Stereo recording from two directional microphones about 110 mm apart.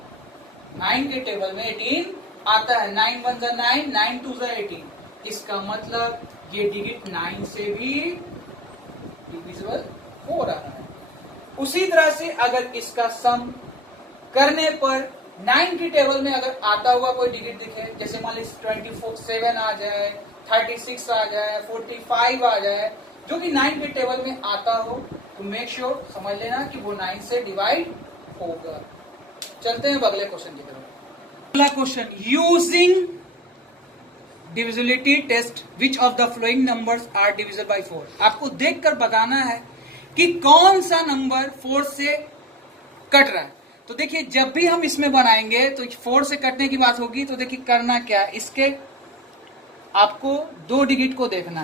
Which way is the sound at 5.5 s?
40° right (ahead or behind).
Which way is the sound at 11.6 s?
15° right (ahead or behind).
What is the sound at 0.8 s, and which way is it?
A woman's voice, 50° right (ahead or behind).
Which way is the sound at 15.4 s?
35° right (ahead or behind).